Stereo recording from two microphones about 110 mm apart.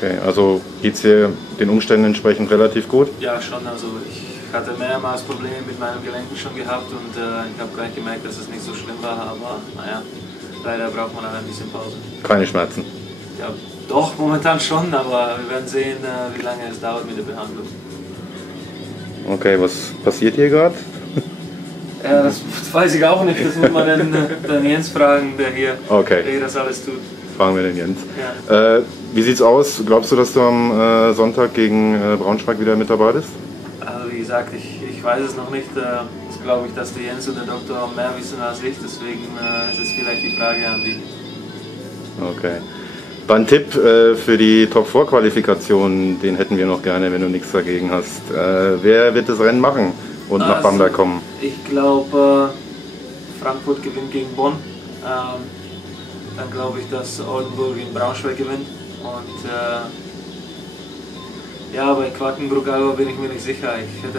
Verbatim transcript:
Okay, also geht es dir den Umständen entsprechend relativ gut? Ja, schon. Also ich hatte mehrmals Probleme mit meinem Gelenken schon gehabt und äh, ich habe gleich gemerkt, dass es nicht so schlimm war, aber naja, leider braucht man ein bisschen Pause. Keine Schmerzen? Ja, doch, momentan schon, aber wir werden sehen, äh, wie lange es dauert mit der Behandlung. Okay, was passiert hier gerade? Ja, das weiß ich auch nicht, das muss man den, den Jens fragen, der hier, okay. der hier das alles tut. Fragen wir den Jens. Ja. Äh, wie sieht's aus? Glaubst du, dass du am äh, Sonntag gegen äh, Braunschweig wieder mit dabei bist? Also wie gesagt, ich, ich weiß es noch nicht. Äh, das glaube ich, dass der Jens und der Doktor mehr wissen als ich, deswegen äh, ist es vielleicht die Frage an die. Okay. Dann Tipp äh, für die Top vier Qualifikation, den hätten wir noch gerne, wenn du nichts dagegen hast. Äh, wer wird das Rennen machen und also, nach Bamberg kommen? Ich glaube, äh, Frankfurt gewinnt gegen Bonn. Ähm, Dann glaube ich, dass Oldenburg in Braunschweig gewinnt. Und äh, ja, bei Quakenbrück bin ich mir nicht sicher. Ich hätte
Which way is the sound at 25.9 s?
15° left (ahead or behind).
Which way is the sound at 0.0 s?
20° left (ahead or behind).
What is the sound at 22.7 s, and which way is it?
Speech, centre (ahead or behind).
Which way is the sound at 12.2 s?
15° left (ahead or behind).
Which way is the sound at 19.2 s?
25° left (ahead or behind).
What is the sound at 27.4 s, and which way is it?
Speech, 15° left (ahead or behind).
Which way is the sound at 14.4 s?
Centre (ahead or behind).